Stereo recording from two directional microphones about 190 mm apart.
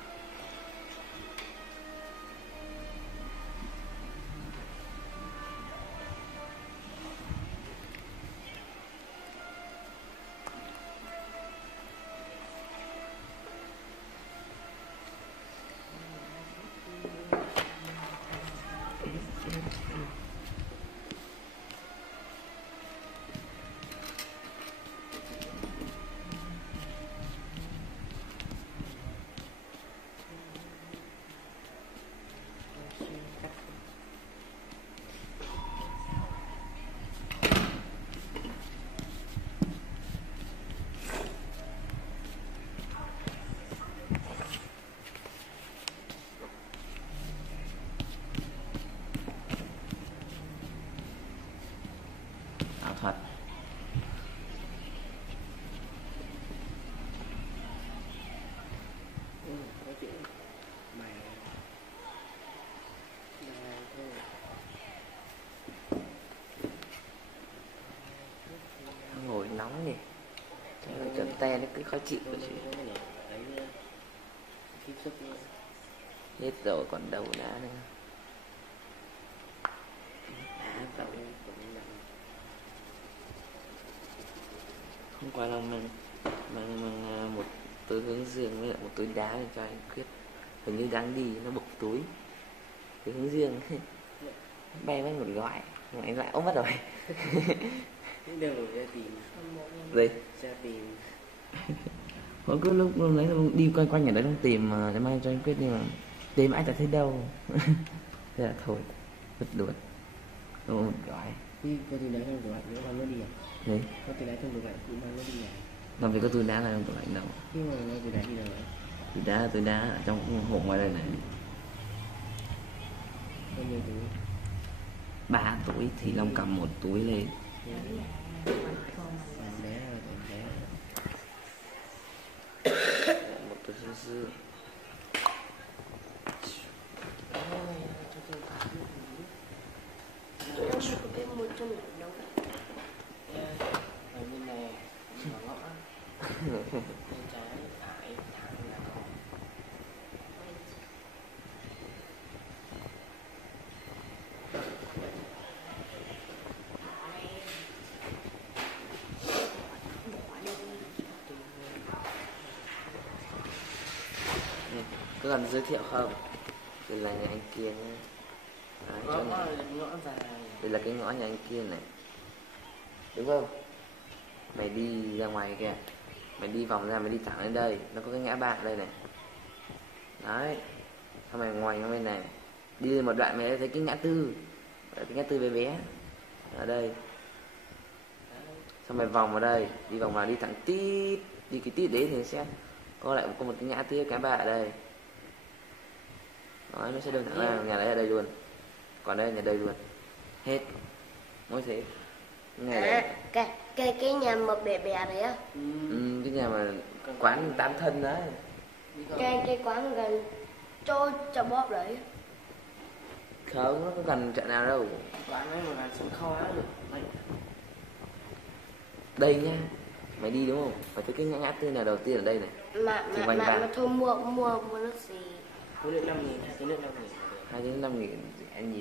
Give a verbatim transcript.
ถอดngồi nóng nhỉ, chấm te nó cứ khó chịu chứ. Hết rồi còn đầu đá nữa. Hôm qua là mang, mang, mang một túi hướng dương với lại một túi đá để cho anh Quyết. Hình như đang đi nó bục túi túi hướng dương bay với một gọi mà anh lại ôm mất rồi. Đâu rồi ra tìm gì ra tìm có cứ lúc lấy đi quanh quanh ở đấy đang tìm mà để mang cho anh Quyết, nhưng mà tìm ai chả thấy đâu. Thế là thôi vứt luôn. Ôm một gọi đi có túi đá trong tủ lạnh nữa con nó đi à? Đấy. Có túi đá trong tủ lạnh cũng mang nó đi à? Làm gì có túi đá là trong tủ lạnh đâu. Nhưng mà nó túi đá đi đâu vậy? Túi đá túi đá ở trong hộp ngoài đây này. Bao nhiêu túi? Ba túi thì Long cầm một túi lên. Một túi sữa sữa. Có cần giới thiệu không? Đây là nhà anh kia nhé. Đấy, ngõ ngõ đây là cái ngõ nhà anh kia này, đúng không? Mày đi ra ngoài kìa, mày đi vòng ra, mày đi thẳng lên đây, nó có cái ngã ba đây này. Đấy, xong mày ngoài bên này, đi lên một đoạn mày thấy cái ngã tư, cái ngã tư bé bé ở đây. Xong mày vòng vào đây, đi vòng vào, đi thẳng tít, đi cái tít đấy thì sẽ có lại có một cái ngã tiếp, ngã ba ở đây. Đó, nó sẽ đơn thẳng ra nhà đấy ở đây luôn, còn đây nhà đây luôn, hết mỗi thế. Này à, cái cái cái nhà mà bè bè đấy á? Ừ. Ừ, cái nhà mà quán tám thân đấy. Cái cái quán gần chỗ chợ bóp đấy. Không, nó có gần chợ nào đâu. Quán ấy mà gần sân kho á được. Đây nha, mày đi đúng không? Mày thấy cái ngã tư nào đầu tiên ở đây này? Mà mà mà, mà thôi mua mua mua nước gì? Mua nước năm nghìn, hai cái nước năm nghìn. Hai cái nước năm nghìn anh nhìn.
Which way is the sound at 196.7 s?
20° right (ahead or behind).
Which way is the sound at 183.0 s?
15° right (ahead or behind).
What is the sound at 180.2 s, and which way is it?
Speech, 15° right (ahead or behind).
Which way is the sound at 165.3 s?
25° right (ahead or behind).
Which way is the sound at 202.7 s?
Centre (ahead or behind).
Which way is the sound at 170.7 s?
20° right (ahead or behind).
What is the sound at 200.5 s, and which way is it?
Speech, 30° right (ahead or behind).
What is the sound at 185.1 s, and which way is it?
Speech, 15° right (ahead or behind).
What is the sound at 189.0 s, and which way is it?
Speech, 15° right (ahead or behind).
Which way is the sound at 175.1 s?
20° right (ahead or behind).